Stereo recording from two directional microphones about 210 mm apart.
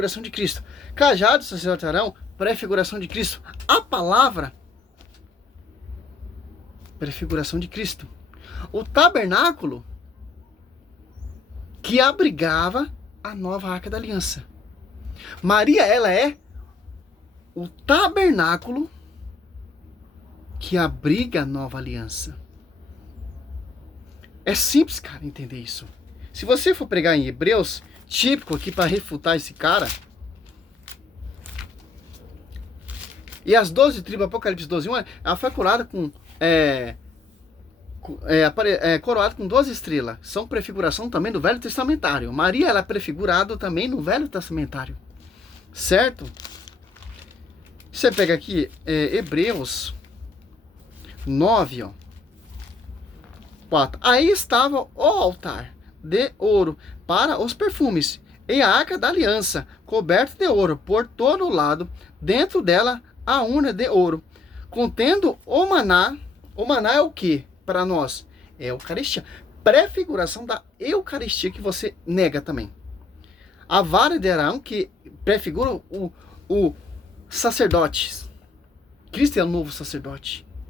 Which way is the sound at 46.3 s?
20° left (ahead or behind).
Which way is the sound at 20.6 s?
Centre (ahead or behind).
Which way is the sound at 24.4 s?
Centre (ahead or behind).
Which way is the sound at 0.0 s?
Centre (ahead or behind).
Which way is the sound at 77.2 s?
Centre (ahead or behind).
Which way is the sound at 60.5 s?
Centre (ahead or behind).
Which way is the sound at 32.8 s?
5° right (ahead or behind).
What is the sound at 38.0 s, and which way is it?
Speech, 5° right (ahead or behind).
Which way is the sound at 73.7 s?
5° right (ahead or behind).